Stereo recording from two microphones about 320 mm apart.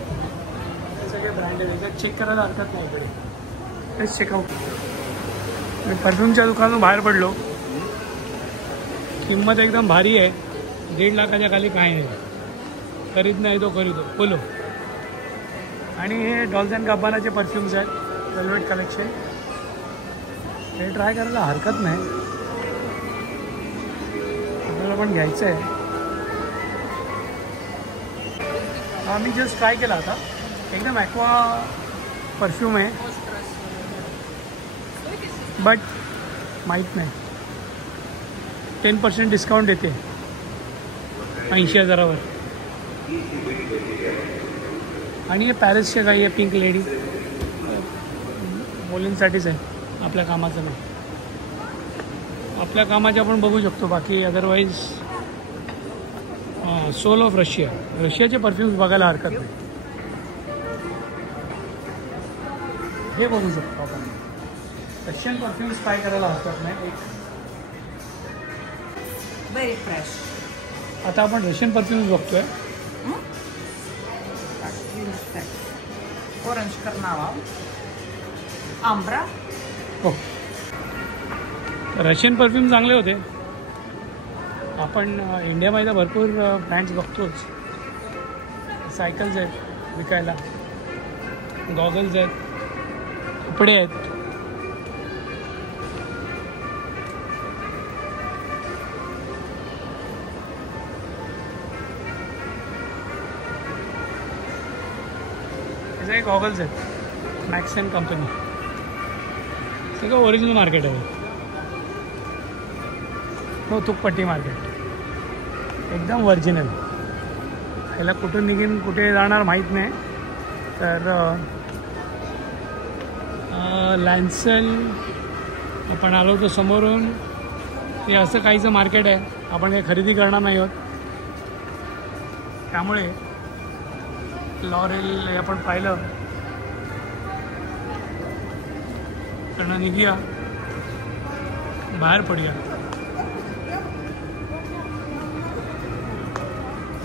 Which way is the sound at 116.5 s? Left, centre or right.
Centre.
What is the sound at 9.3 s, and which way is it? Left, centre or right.
A man's voice, centre.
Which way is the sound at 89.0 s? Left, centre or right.
Centre.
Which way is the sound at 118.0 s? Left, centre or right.
Centre.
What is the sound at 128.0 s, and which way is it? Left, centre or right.
Speech, centre.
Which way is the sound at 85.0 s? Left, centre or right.
Centre.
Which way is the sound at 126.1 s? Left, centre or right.
Centre.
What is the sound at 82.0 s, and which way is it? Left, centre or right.
A man's voice, centre.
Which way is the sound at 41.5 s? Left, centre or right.
Centre.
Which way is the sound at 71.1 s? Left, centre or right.
Centre.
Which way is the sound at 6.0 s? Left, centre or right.
Centre.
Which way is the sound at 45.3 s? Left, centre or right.
Centre.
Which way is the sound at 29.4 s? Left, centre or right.
Centre.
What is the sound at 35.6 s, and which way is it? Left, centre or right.
Speech, centre.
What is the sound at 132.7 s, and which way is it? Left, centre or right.
A man's voice, centre.